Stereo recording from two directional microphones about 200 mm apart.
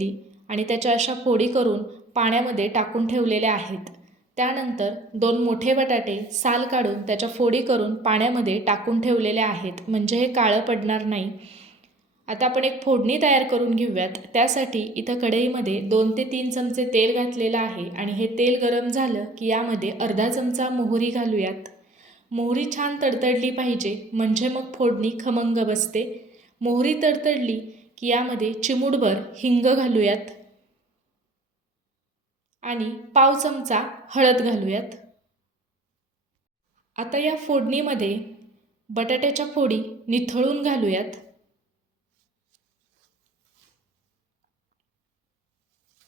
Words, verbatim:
आणि त्याच्या अशा फोडी करून पाण्यामध्ये टाकून ठेवलेल्या आहेत. त्यानंतर दोन मोठे बटाटे साल काढून त्याच्या फोडी करून पाण्यामध्ये टाकून ठेवलेल्या आहेत, म्हणजे हे काळं पडणार नाही. आता आपण एक फोडणी तयार करून घेऊयात. त्यासाठी इथं कढईमध्ये दोन ते तीन चमचे तेल घातलेलं आहे आणि हे तेल गरम झालं की यामध्ये अर्धा चमचा मोहरी घालूयात. मोहरी छान तडतडली पाहिजे, म्हणजे मग फोडणी खमंग बसते. मोहरी तडतडली की यामध्ये चिमूटभर हिंग घालूयात आणि पाव चमचा हळद घालूयात. आता या फोडणीमध्ये बटाट्याच्या फोडी निथळून घालूयात.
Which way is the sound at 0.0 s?
35° right (ahead or behind).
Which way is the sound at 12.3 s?
35° right (ahead or behind).